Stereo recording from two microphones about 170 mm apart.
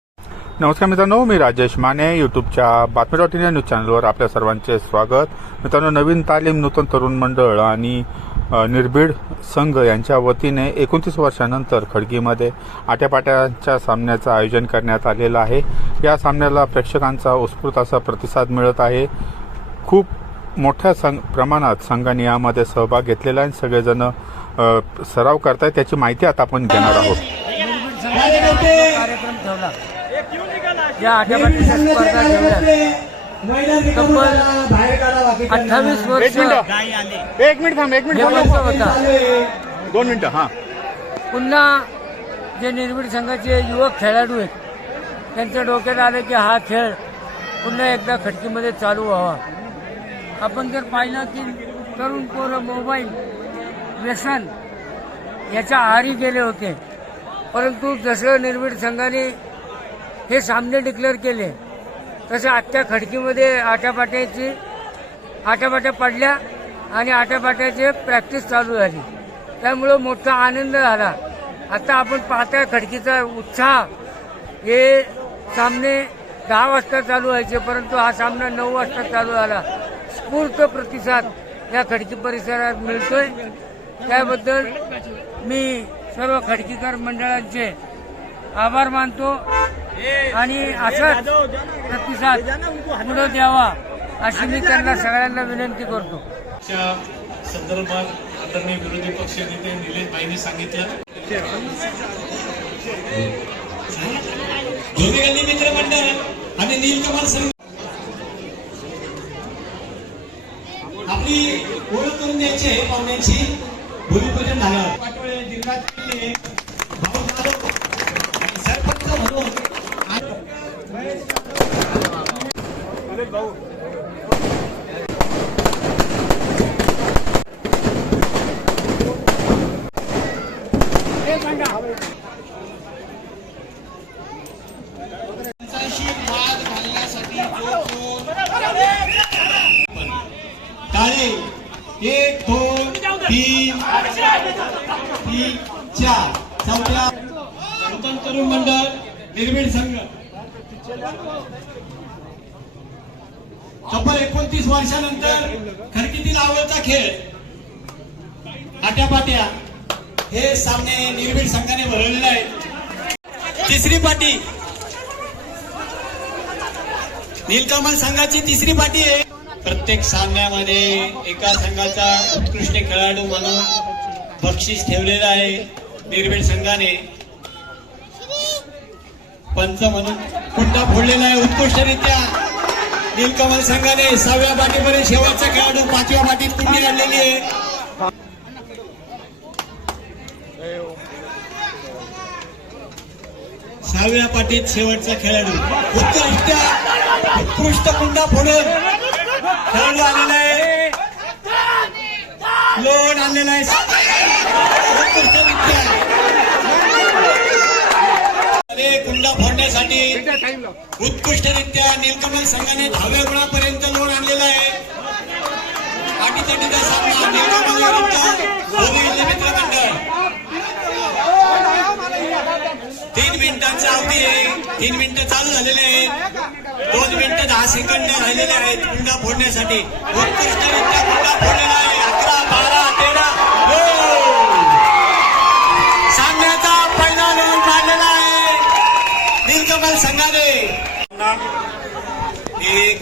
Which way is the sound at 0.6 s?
Centre (ahead or behind).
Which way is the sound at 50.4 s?
5° left (ahead or behind).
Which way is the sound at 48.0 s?
10° left (ahead or behind).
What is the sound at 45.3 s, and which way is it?
A man's voice, 10° left (ahead or behind).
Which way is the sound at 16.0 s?
Centre (ahead or behind).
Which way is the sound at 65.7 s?
5° left (ahead or behind).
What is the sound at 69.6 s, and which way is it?
A man's voice, 5° left (ahead or behind).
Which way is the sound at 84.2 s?
Centre (ahead or behind).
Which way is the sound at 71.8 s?
5° left (ahead or behind).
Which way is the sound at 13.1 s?
Centre (ahead or behind).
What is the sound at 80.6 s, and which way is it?
A man's voice, centre (ahead or behind).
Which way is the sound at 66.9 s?
5° left (ahead or behind).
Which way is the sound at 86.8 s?
20° right (ahead or behind).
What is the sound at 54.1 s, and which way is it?
A man's voice, 10° left (ahead or behind).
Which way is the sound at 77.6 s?
Centre (ahead or behind).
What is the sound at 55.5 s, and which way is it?
A man's voice, 10° left (ahead or behind).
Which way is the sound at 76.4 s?
5° left (ahead or behind).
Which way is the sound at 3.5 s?
5° left (ahead or behind).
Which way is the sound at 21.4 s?
Centre (ahead or behind).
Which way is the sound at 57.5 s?
10° left (ahead or behind).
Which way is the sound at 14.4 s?
50° right (ahead or behind).